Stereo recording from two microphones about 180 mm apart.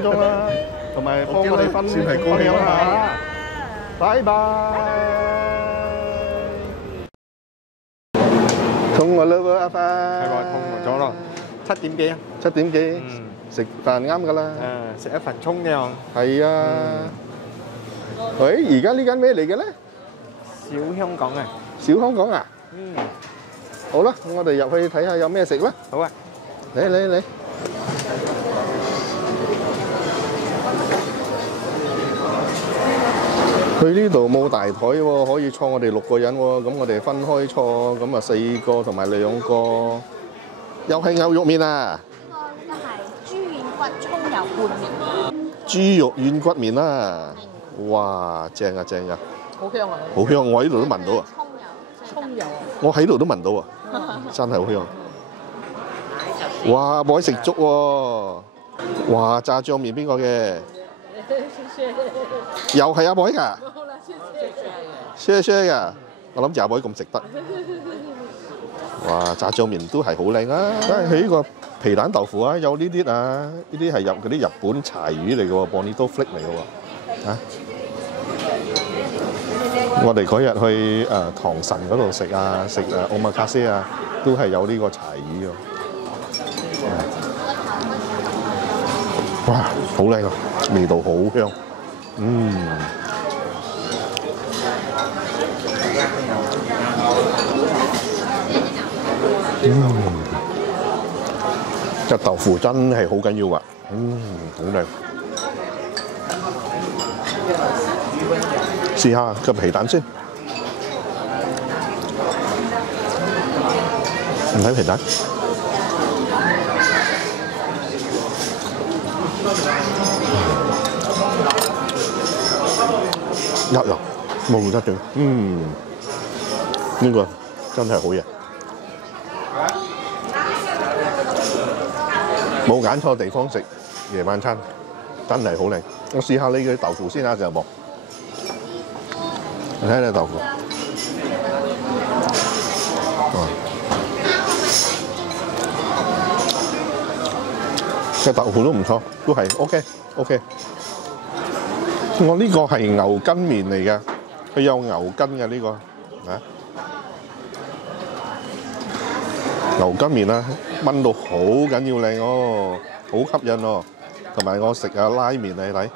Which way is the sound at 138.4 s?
10° right (ahead or behind).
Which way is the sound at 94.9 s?
10° right (ahead or behind).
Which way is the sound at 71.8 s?
10° right (ahead or behind).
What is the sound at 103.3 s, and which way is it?
Speech, 55° right (ahead or behind).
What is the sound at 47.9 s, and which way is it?
Speech, 35° right (ahead or behind).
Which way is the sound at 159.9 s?
10° right (ahead or behind).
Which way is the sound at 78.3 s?
10° right (ahead or behind).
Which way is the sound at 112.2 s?
10° right (ahead or behind).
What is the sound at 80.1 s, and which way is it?
Speech, 10° right (ahead or behind).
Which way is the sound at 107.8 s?
10° right (ahead or behind).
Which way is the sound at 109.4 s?
10° right (ahead or behind).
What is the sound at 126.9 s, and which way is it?
Speech, 10° right (ahead or behind).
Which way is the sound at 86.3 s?
10° right (ahead or behind).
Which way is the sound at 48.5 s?
10° right (ahead or behind).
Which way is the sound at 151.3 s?
10° right (ahead or behind).